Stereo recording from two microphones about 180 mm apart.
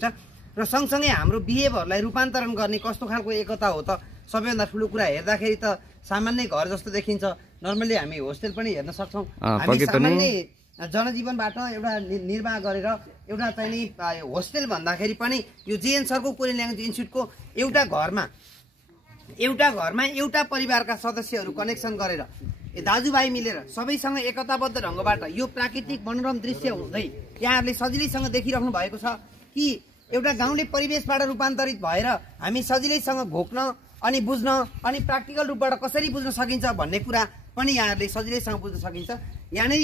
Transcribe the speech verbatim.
र सँगसँगै हाम्रो बिहेभरलाई रूपान्तरण गर्ने कस्तो खालको एकता हो त सबैभन्दा ठुलो कुरा हेर्दाखेरि त सामान्य घर जस्तो देखिन्छ नर्मली हामी होस्टेल पनि हेर्न सक्छौँ हामी सामान्य जनजीवनबाट एउटा निर्वाह गरेर एउटा चाहिँ नि होस्टेल भन्दाखेरि पनि यो जेएन सरको कोरियन ल्याङ्ग्वेज इन्स्टिट्युटको एउटा घरमा एउटा घरमा एउटा परिवारका सदस्यहरू कनेक्सन गरेर दाजुभाइ मिलेर सबैसँग एकताबद्ध ढङ्गबाट यो प्राकृतिक मनोरम दृश्य हुँदै यहाँहरूले सजिलैसँग देखिराख्नु भएको छ कि एउटा गाउँले परिवेशबाट रूपान्तरित भएर हामी सजिलैसँग घोक्न अनि बुझ्न अनि प्र्याक्टिकल रूपबाट कसरी बुझ्न सकिन्छ भन्ने कुरा पनि यहाँहरूले सजिलैसँग बुझ्न सकिन्छ यहाँनिर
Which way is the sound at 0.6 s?
5° left (ahead or behind).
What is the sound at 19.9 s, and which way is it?
A man's voice, 5° left (ahead or behind).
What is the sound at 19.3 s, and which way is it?
Speech, 5° left (ahead or behind).